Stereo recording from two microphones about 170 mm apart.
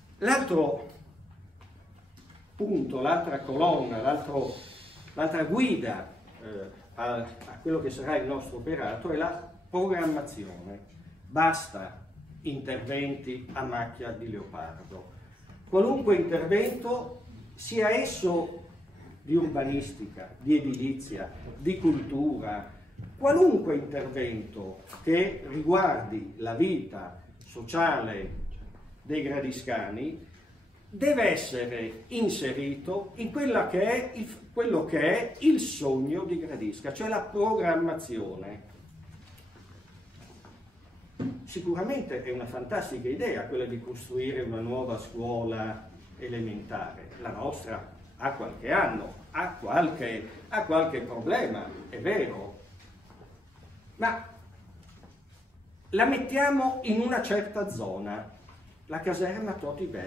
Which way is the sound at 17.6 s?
15° left (ahead or behind).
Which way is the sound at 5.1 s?
10° left (ahead or behind).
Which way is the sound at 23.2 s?
15° left (ahead or behind).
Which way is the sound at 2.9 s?
5° left (ahead or behind).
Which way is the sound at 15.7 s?
10° left (ahead or behind).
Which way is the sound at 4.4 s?
35° right (ahead or behind).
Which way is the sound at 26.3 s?
15° left (ahead or behind).